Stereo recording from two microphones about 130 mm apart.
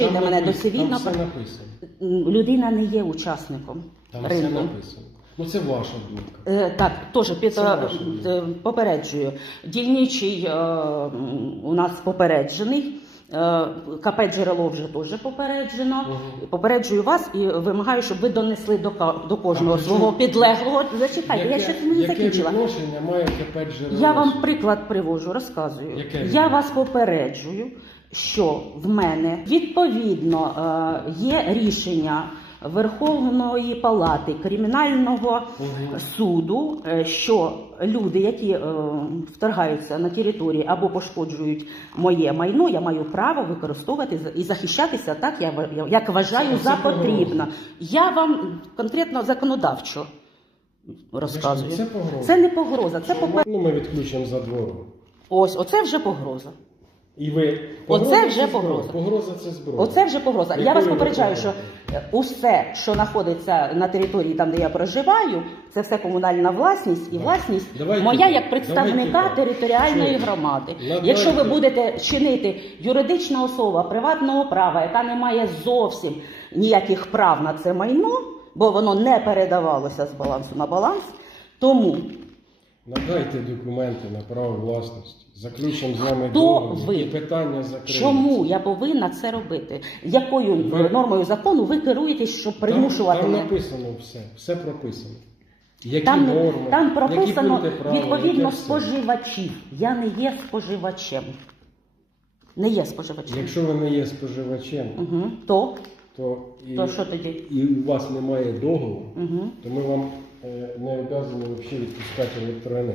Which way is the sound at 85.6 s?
40° left (ahead or behind).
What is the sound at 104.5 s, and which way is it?
A man's voice, 20° left (ahead or behind).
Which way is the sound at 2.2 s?
15° left (ahead or behind).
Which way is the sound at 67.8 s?
35° left (ahead or behind).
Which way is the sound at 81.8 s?
20° right (ahead or behind).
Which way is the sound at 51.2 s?
30° left (ahead or behind).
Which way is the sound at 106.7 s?
20° left (ahead or behind).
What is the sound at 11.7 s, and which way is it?
A man's voice, 15° left (ahead or behind).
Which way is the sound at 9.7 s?
35° left (ahead or behind).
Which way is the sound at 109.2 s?
20° left (ahead or behind).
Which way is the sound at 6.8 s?
35° left (ahead or behind).